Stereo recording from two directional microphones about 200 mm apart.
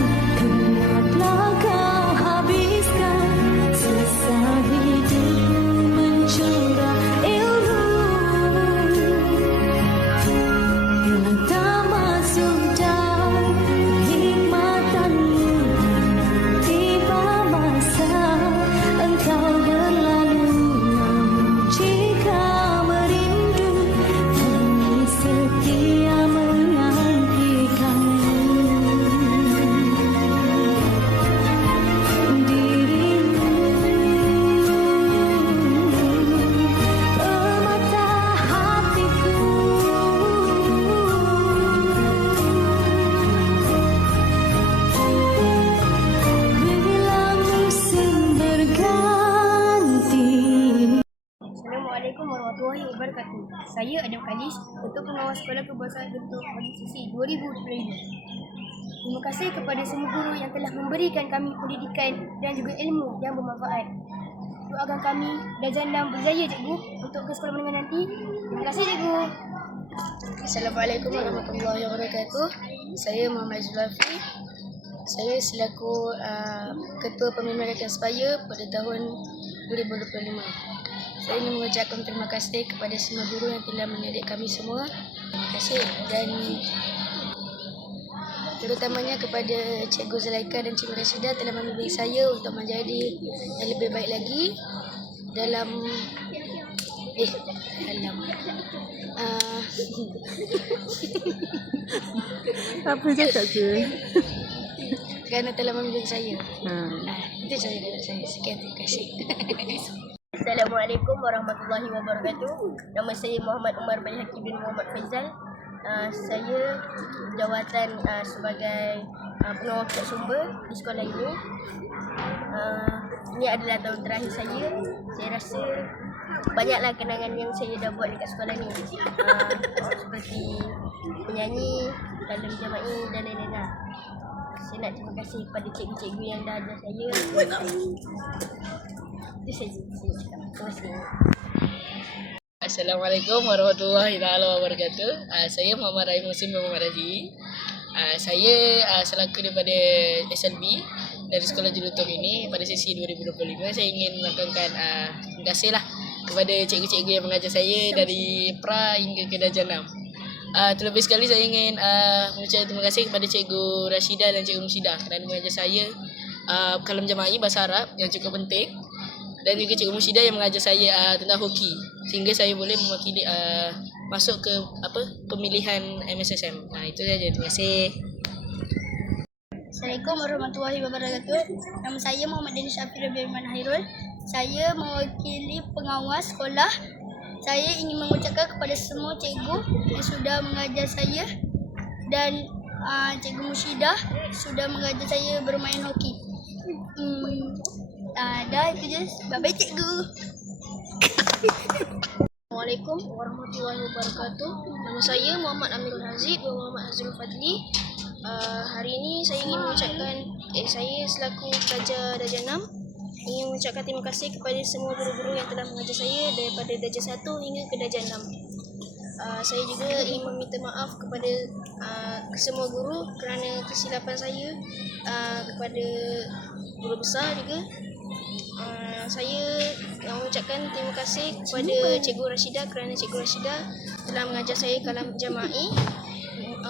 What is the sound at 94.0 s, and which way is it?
Speech, 15° right (ahead or behind).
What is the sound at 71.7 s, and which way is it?
Speech, 10° right (ahead or behind).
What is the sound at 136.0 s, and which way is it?
A woman's voice, 25° right (ahead or behind).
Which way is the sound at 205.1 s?
15° right (ahead or behind).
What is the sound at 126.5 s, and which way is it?
A woman's voice, 20° right (ahead or behind).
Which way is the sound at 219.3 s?
15° right (ahead or behind).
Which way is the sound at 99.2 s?
15° right (ahead or behind).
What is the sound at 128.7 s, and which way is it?
Speech, 90° right.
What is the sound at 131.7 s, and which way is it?
A child's voice, 20° right (ahead or behind).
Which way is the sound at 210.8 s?
15° right (ahead or behind).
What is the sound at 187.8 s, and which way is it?
A woman's voice, 10° left (ahead or behind).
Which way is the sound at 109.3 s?
10° right (ahead or behind).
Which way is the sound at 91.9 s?
15° right (ahead or behind).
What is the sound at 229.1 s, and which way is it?
A child's voice, 10° right (ahead or behind).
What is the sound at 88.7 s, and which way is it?
Speech, 15° right (ahead or behind).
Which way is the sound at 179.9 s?
10° left (ahead or behind).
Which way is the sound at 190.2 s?
5° left (ahead or behind).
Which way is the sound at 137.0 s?
90° right.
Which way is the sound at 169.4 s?
5° right (ahead or behind).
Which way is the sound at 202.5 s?
10° right (ahead or behind).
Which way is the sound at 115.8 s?
25° right (ahead or behind).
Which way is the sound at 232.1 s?
10° right (ahead or behind).